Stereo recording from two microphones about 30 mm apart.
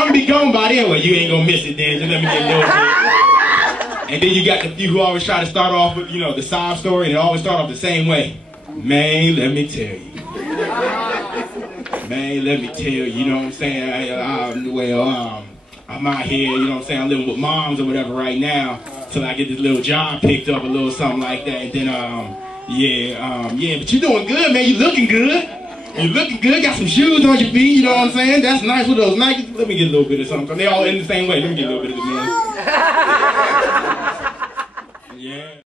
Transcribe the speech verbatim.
gonna be gone by then. Well, you ain't gonna miss it then. Just let me get a little bit. And then you got the few who always try to start off with, you know, the sob story, and they always start off the same way. Man, let me tell you. Man, let me tell you, you know what I'm saying? I, I, well, um, I'm out here, you know what I'm saying? I'm living with moms or whatever right now till I get this little job picked up, a little something like that. And then, um, yeah, um, yeah, but you're doing good, man. You're looking good. You're looking good. Got some shoes on your feet, you know what I'm saying? That's nice with those Nikes. Let me get a little bit of something. They all in the same way. Let me get a little bit of the man. Yeah.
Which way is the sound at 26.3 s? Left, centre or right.
Centre.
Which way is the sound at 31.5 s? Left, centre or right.
Centre.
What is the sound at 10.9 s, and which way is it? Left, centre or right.
Chatter, left.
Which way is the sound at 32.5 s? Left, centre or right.
Right.